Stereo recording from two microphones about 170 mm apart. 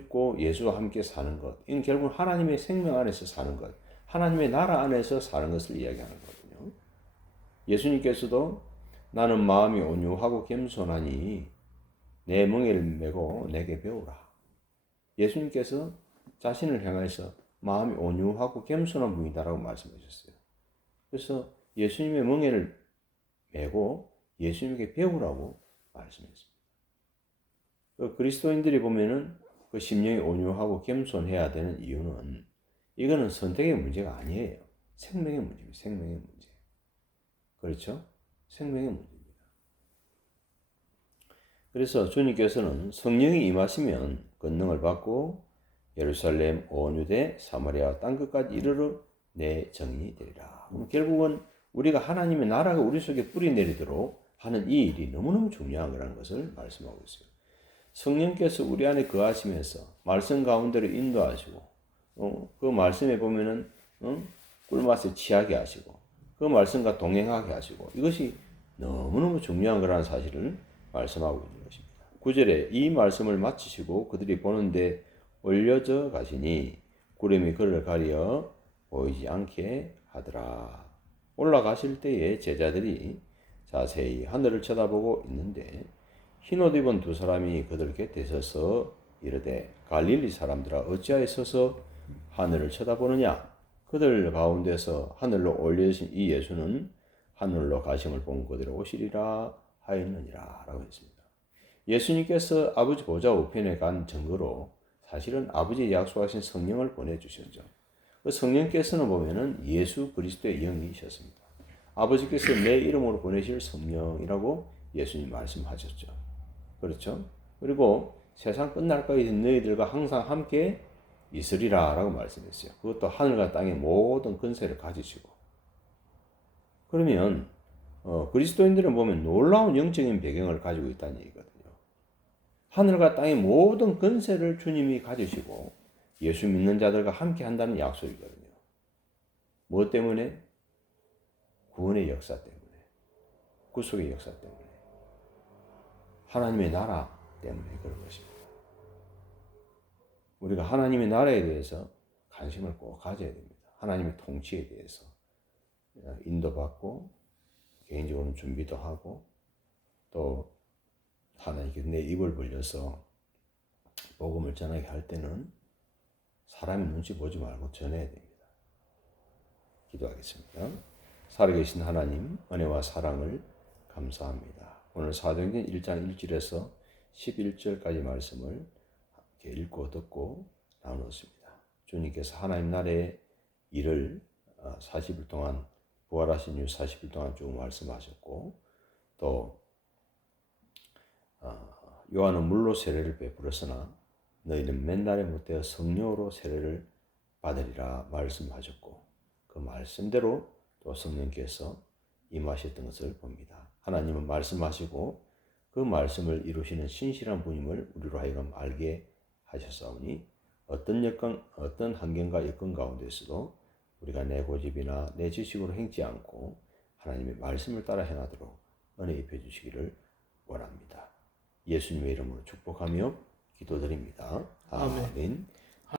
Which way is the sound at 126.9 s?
35° left (ahead or behind).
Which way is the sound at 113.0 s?
35° left (ahead or behind).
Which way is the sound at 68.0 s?
35° left (ahead or behind).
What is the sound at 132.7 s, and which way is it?
Speech, 35° left (ahead or behind).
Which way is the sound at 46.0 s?
35° left (ahead or behind).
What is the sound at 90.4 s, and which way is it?
Speech, 40° left (ahead or behind).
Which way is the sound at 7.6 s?
35° left (ahead or behind).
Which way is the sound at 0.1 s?
35° left (ahead or behind).